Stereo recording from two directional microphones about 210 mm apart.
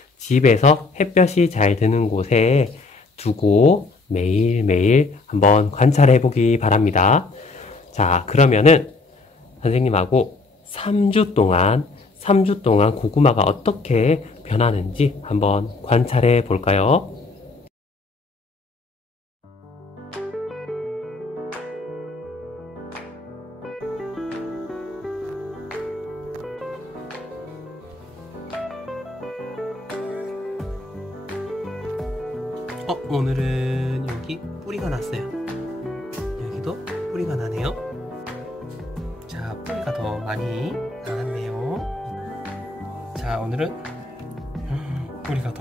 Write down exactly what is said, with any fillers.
집에서 햇볕이 잘 드는 곳에 두고 매일매일 한번 관찰해 보기 바랍니다. 자, 그러면은 선생님하고 삼 주 동안 삼 주 동안 고구마가 어떻게 변하는지 한번 관찰해 볼까요? 어, 오늘은 여기 뿌리가 났어요. 여기도 뿌리가 나네요. 자, 뿌리가 더 많이 나왔네요. 자, 오늘은 뿌리가 더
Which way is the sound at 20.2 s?
Centre (ahead or behind).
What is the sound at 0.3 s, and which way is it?
Speech, 35° left (ahead or behind).